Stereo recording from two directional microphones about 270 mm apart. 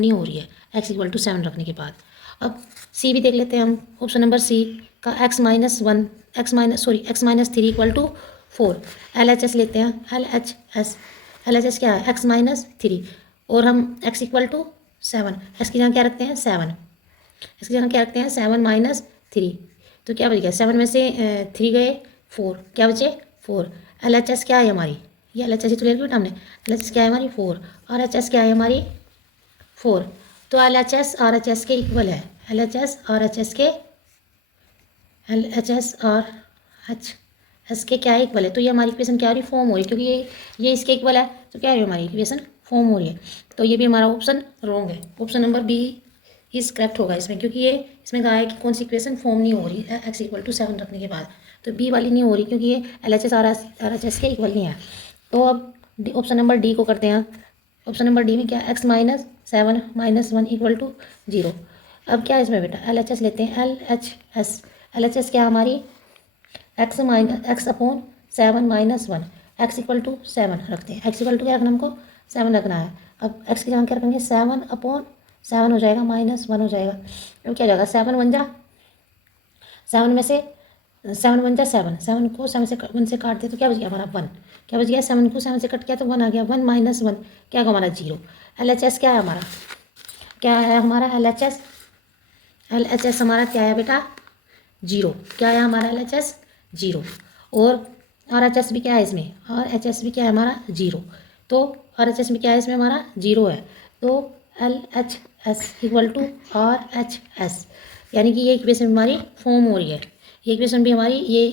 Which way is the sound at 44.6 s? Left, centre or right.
Left.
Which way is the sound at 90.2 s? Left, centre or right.
Left.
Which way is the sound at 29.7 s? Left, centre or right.
Left.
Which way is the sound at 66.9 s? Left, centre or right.
Left.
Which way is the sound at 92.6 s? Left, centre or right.
Left.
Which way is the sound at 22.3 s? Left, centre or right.
Left.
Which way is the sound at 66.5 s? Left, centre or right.
Left.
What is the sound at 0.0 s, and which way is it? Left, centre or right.
A woman's voice, left.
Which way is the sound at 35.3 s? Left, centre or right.
Left.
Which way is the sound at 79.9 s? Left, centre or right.
Left.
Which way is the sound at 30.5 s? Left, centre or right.
Left.